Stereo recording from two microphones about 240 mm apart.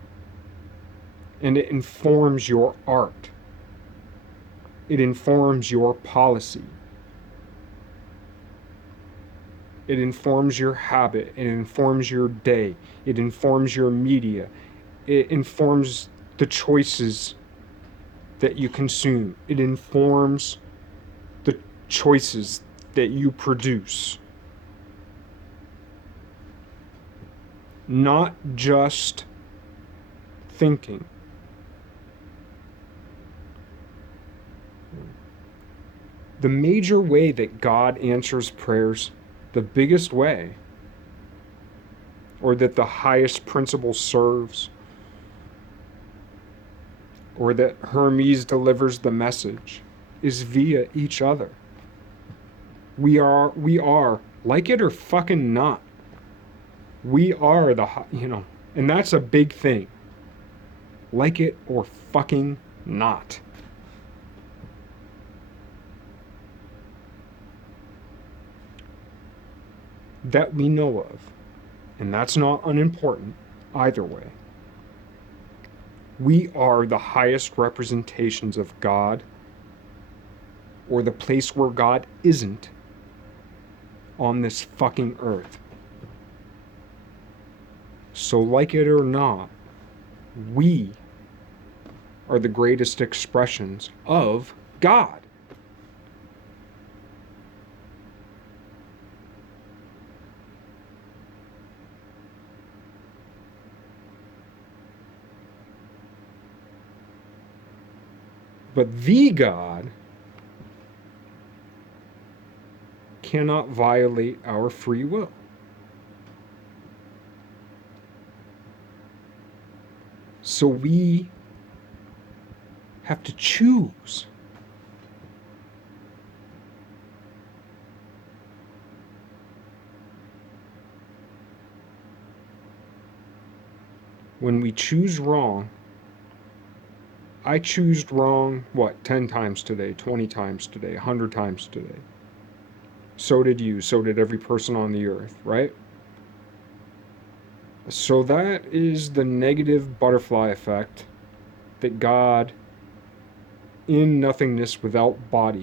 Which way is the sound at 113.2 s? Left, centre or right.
Right.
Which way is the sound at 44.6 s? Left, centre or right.
Right.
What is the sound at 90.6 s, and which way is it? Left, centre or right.
Speech, right.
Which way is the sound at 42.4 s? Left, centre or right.
Right.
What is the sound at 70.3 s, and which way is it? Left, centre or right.
Speech, right.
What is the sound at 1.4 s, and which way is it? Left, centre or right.
Speech, right.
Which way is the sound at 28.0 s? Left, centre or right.
Right.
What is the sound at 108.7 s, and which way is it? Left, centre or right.
Speech, right.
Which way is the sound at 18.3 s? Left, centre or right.
Right.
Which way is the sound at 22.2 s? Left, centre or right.
Right.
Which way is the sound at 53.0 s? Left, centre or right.
Right.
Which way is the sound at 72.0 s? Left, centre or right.
Right.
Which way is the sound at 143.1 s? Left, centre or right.
Right.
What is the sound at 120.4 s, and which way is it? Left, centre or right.
Speech, right.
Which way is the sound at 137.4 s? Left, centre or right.
Right.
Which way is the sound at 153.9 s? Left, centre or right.
Right.